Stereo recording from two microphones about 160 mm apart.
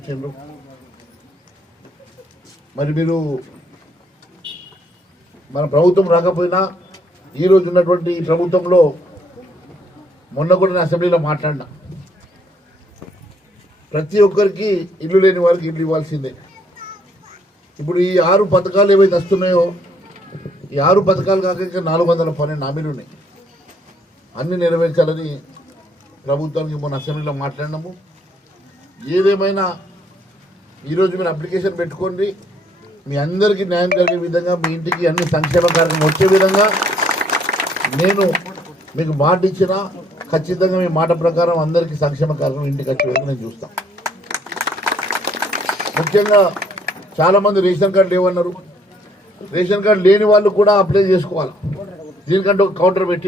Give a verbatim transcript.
మరి మీరు మన ప్రభుత్వం రాకపోయినా ఈరోజు ఉన్నటువంటి ఈ ప్రభుత్వంలో మొన్న కూడా నేను అసెంబ్లీలో మాట్లాడినా, ప్రతి ఒక్కరికి ఇల్లు లేని వారికి ఇల్లు ఇవ్వాల్సిందే. ఇప్పుడు ఈ ఆరు పథకాలు ఏవైతే వస్తున్నాయో, ఈ ఆరు పథకాలు కాక ఇంకా నాలుగు వందల పన్నెండు హామీలు ఉన్నాయి. అన్నీ నెరవేర్చాలని ప్రభుత్వానికి మొన్న అసెంబ్లీలో మాట్లాడినాము. ఏదేమైనా ఈరోజు మీరు అప్లికేషన్ పెట్టుకోండి, మీ అందరికీ న్యాయం జరిగే విధంగా, మీ ఇంటికి అన్ని సంక్షేమ కార్యక్రమం వచ్చే విధంగా నేను మీకు మాట ఇచ్చినా ఖచ్చితంగా మీ మాట ప్రకారం అందరికీ సంక్షేమ కార్యక్రమం ఇంటికి వచ్చే విధంగా నేను చూస్తాను. ముఖ్యంగా చాలామంది రేషన్ కార్డు లేవన్నారు. రేషన్ కార్డు లేని వాళ్ళు కూడా అప్లై చేసుకోవాలి. దీనికంటే ఒక కౌంటర్ పెట్టి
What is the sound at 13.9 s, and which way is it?
Speech, 35° left (ahead or behind).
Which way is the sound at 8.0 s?
20° left (ahead or behind).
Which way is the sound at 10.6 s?
20° left (ahead or behind).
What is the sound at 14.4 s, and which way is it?
A man's voice, 25° left (ahead or behind).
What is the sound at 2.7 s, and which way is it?
A man's voice, 50° left (ahead or behind).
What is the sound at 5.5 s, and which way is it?
Speech, 30° left (ahead or behind).